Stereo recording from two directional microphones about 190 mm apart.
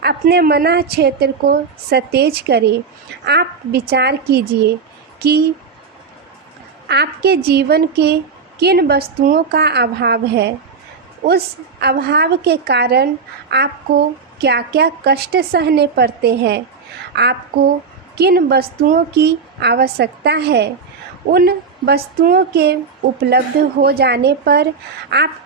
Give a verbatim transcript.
अपने मना क्षेत्र को सतेज करें। आप विचार कीजिए कि आपके जीवन के किन वस्तुओं का अभाव है, उस अभाव के कारण आपको क्या क्या कष्ट सहने पड़ते हैं, आपको किन वस्तुओं की आवश्यकता है। उन वस्तुओं के उपलब्ध हो जाने पर आप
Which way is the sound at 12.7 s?
60° right (ahead or behind).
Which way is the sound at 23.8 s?
60° right (ahead or behind).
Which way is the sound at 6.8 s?
60° right (ahead or behind).